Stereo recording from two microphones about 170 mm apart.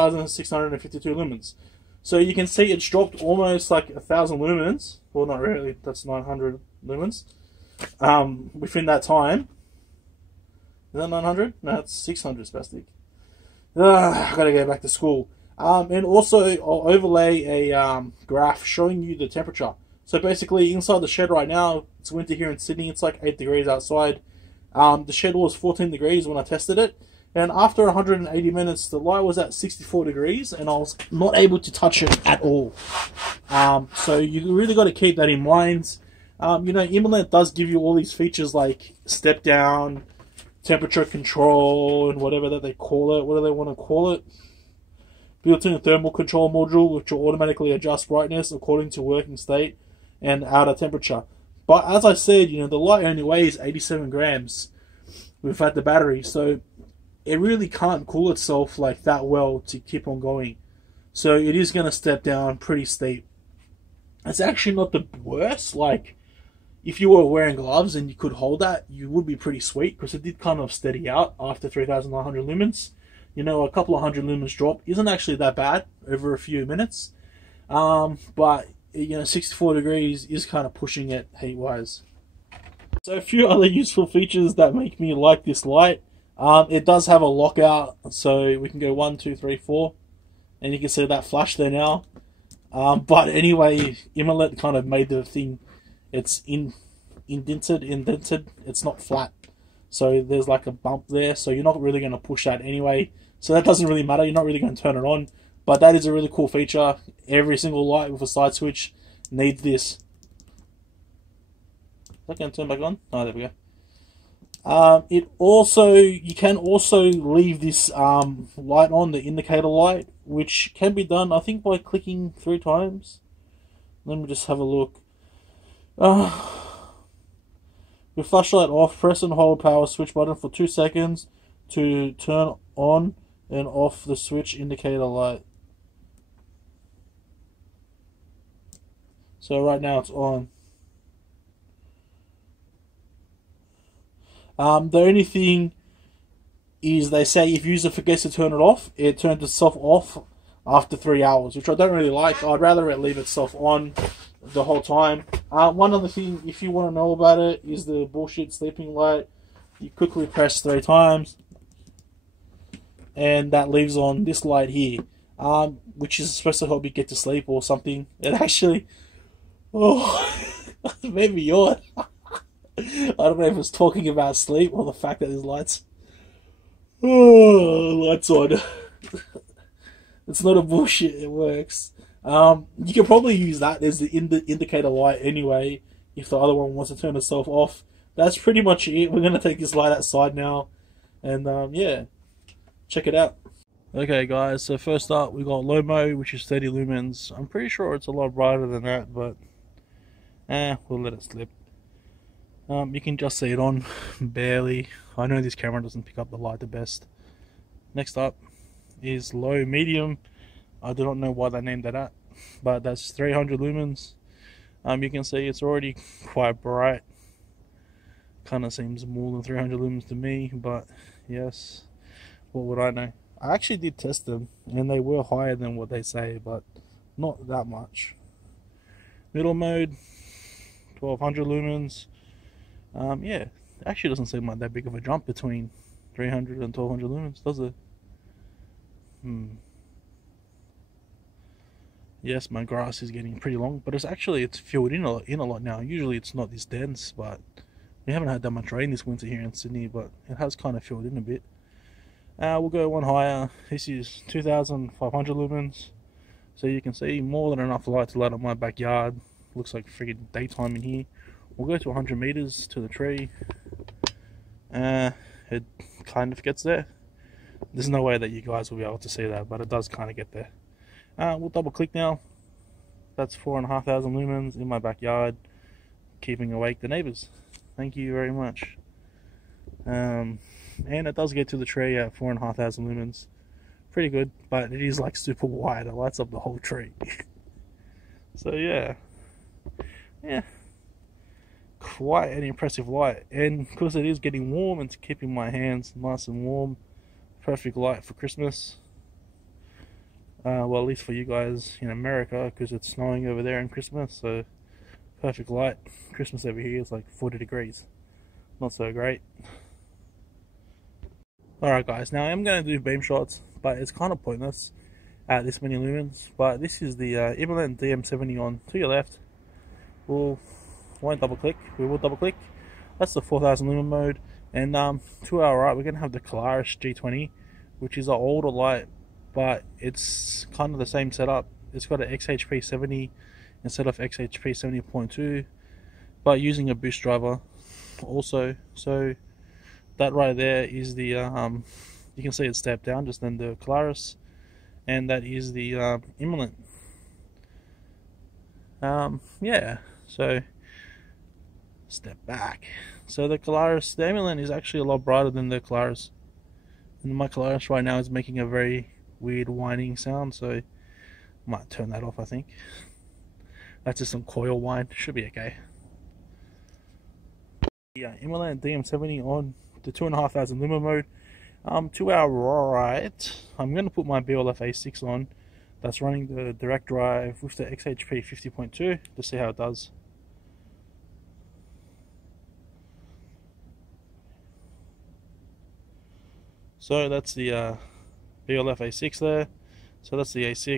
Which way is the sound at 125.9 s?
30° left (ahead or behind).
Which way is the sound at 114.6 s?
30° left (ahead or behind).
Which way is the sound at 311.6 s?
5° left (ahead or behind).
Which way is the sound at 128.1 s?
35° left (ahead or behind).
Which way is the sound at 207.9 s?
Centre (ahead or behind).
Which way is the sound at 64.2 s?
15° left (ahead or behind).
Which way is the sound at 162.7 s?
35° left (ahead or behind).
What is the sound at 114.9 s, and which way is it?
Speech, 30° left (ahead or behind).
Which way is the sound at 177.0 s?
35° left (ahead or behind).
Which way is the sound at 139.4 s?
30° left (ahead or behind).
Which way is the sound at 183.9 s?
30° left (ahead or behind).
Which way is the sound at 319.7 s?
15° left (ahead or behind).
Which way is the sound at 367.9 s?
15° left (ahead or behind).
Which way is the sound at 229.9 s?
Centre (ahead or behind).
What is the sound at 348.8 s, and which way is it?
Speech, 10° left (ahead or behind).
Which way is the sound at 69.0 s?
25° left (ahead or behind).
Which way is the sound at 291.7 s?
5° left (ahead or behind).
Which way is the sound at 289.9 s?
10° left (ahead or behind).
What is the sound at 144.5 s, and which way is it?
Speech, 30° left (ahead or behind).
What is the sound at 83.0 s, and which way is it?
Speech, 30° left (ahead or behind).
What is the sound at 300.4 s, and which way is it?
Speech, 10° left (ahead or behind).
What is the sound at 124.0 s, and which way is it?
Speech, 35° left (ahead or behind).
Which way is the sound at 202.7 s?
10° left (ahead or behind).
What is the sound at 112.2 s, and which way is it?
Speech, 30° left (ahead or behind).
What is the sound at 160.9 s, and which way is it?
Speech, 40° left (ahead or behind).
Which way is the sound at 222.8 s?
20° left (ahead or behind).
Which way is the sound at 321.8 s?
15° left (ahead or behind).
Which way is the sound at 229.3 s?
Centre (ahead or behind).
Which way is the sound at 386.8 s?
Centre (ahead or behind).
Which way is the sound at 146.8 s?
30° left (ahead or behind).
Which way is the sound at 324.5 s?
10° left (ahead or behind).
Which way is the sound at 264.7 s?
Centre (ahead or behind).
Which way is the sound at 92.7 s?
30° left (ahead or behind).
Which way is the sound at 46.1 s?
25° left (ahead or behind).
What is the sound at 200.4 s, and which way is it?
Speech, 5° left (ahead or behind).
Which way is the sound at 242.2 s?
Centre (ahead or behind).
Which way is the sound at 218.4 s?
Centre (ahead or behind).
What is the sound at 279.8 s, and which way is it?
Speech, 10° left (ahead or behind).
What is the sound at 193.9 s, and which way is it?
Speech, centre (ahead or behind).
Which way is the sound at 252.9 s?
Centre (ahead or behind).